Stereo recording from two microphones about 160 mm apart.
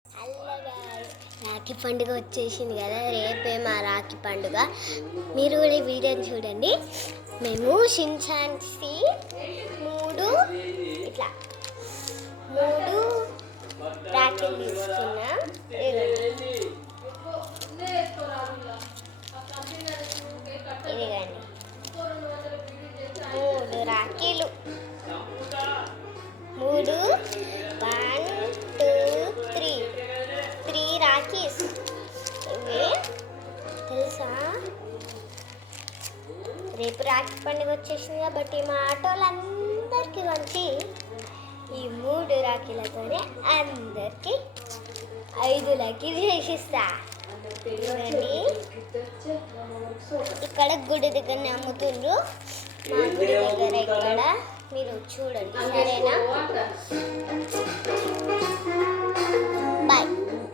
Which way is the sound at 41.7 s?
35° right (ahead or behind).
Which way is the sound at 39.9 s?
35° right (ahead or behind).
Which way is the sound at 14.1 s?
35° right (ahead or behind).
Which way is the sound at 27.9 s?
45° right (ahead or behind).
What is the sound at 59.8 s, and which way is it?
Music, 30° right (ahead or behind).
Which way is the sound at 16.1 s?
35° right (ahead or behind).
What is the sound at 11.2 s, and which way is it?
Speech, 35° right (ahead or behind).